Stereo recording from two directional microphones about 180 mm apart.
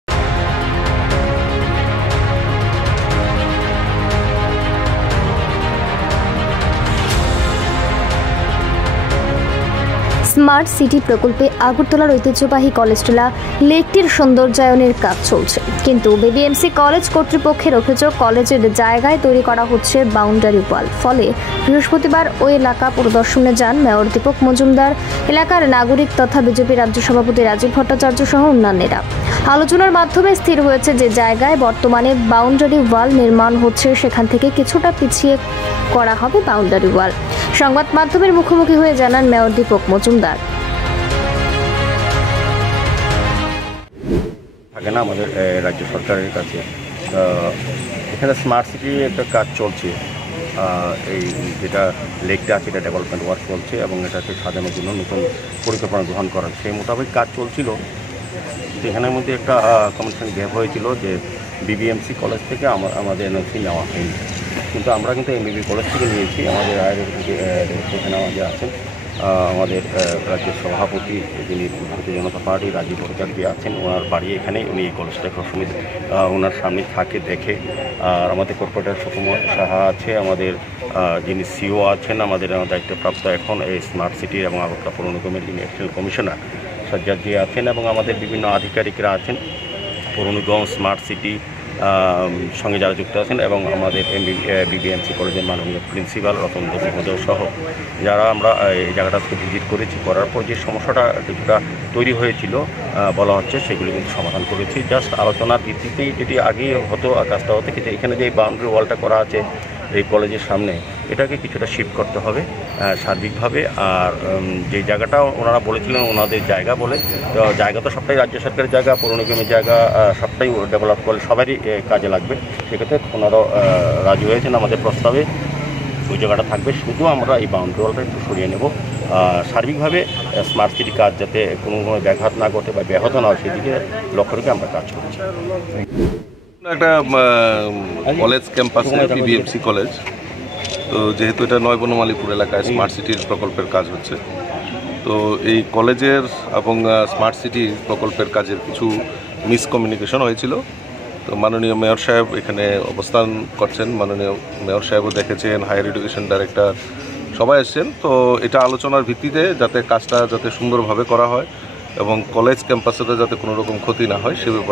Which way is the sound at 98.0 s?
5° left (ahead or behind).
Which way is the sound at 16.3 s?
15° left (ahead or behind).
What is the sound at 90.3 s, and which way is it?
Speech, centre (ahead or behind).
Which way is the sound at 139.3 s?
5° right (ahead or behind).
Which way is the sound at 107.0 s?
5° right (ahead or behind).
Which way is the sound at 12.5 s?
15° left (ahead or behind).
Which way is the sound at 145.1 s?
5° right (ahead or behind).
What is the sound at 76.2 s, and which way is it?
Speech, 5° left (ahead or behind).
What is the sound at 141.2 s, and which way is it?
Speech, centre (ahead or behind).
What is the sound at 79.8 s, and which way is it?
Speech, centre (ahead or behind).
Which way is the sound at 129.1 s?
Centre (ahead or behind).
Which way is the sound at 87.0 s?
5° right (ahead or behind).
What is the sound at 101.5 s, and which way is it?
Speech, 5° right (ahead or behind).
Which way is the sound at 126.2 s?
Centre (ahead or behind).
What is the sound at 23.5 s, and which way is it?
A woman's voice, 15° left (ahead or behind).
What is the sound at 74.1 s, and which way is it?
Speech, centre (ahead or behind).